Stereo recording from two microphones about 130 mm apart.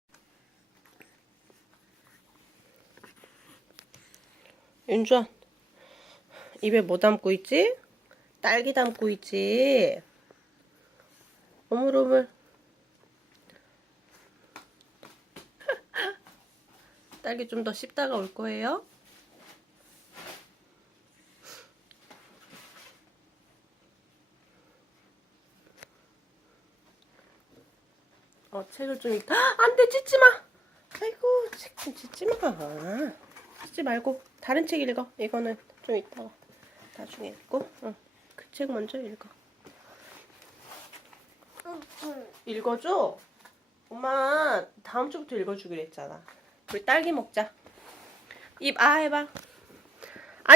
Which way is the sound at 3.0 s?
10° left (ahead or behind).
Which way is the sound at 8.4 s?
10° right (ahead or behind).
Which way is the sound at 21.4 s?
5° right (ahead or behind).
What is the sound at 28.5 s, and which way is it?
Speech, 15° left (ahead or behind).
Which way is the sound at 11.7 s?
15° right (ahead or behind).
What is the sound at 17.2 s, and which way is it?
Speech, 10° right (ahead or behind).